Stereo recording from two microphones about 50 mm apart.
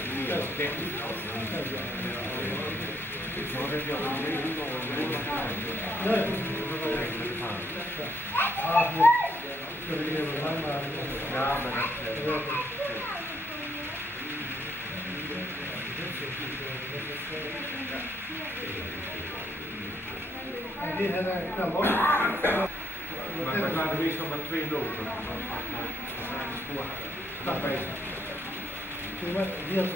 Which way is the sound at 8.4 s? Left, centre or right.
Left.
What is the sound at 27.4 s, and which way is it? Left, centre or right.
A man's voice, left.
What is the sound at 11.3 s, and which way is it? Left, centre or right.
Speech, left.